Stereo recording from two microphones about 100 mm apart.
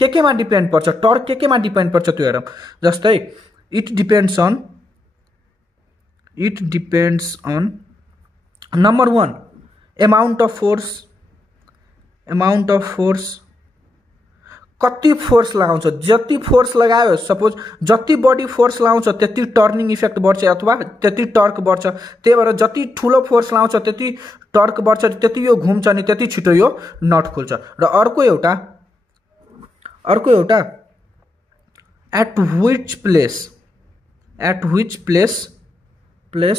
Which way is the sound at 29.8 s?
90° right.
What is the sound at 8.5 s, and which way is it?
A man's voice, 50° right (ahead or behind).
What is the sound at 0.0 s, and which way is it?
Speech, 50° right (ahead or behind).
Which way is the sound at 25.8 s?
40° right (ahead or behind).